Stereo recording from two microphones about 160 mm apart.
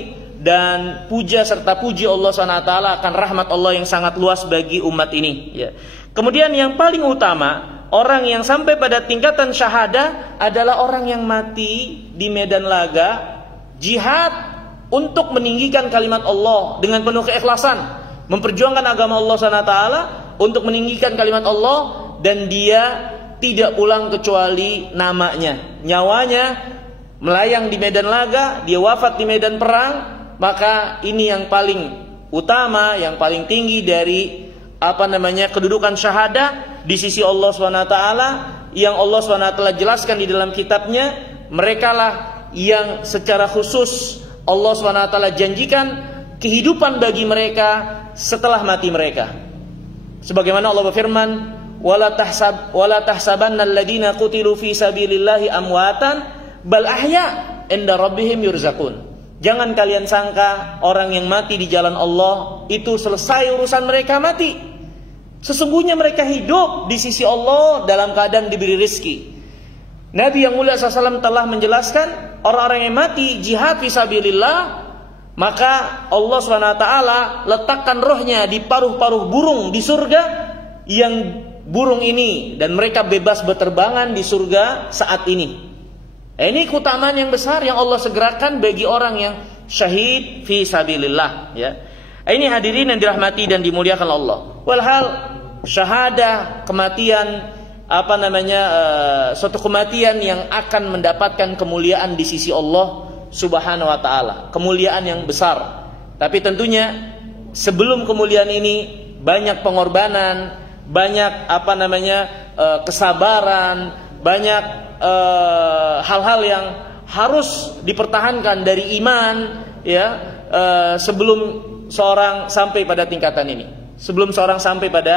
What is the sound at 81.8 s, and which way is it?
A man's voice, 15° right (ahead or behind).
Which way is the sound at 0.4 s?
15° right (ahead or behind).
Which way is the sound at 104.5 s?
15° right (ahead or behind).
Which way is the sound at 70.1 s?
15° right (ahead or behind).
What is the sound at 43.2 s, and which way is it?
A man's voice, 15° right (ahead or behind).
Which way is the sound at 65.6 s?
20° right (ahead or behind).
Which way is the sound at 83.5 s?
15° right (ahead or behind).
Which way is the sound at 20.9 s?
15° right (ahead or behind).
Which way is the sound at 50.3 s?
15° right (ahead or behind).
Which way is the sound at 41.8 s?
15° right (ahead or behind).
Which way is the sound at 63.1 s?
15° right (ahead or behind).